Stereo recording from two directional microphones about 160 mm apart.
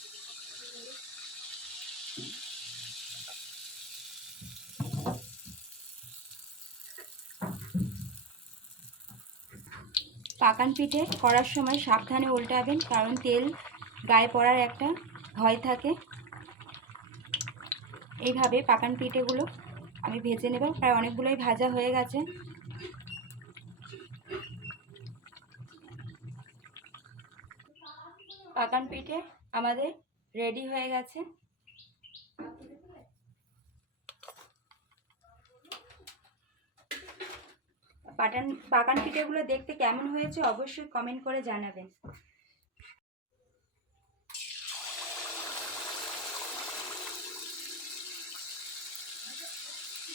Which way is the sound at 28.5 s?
65° right (ahead or behind).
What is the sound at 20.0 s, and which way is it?
Speech, 65° right (ahead or behind).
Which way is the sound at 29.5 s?
65° right (ahead or behind).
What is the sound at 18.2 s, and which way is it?
Speech, 65° right (ahead or behind).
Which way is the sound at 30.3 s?
70° right (ahead or behind).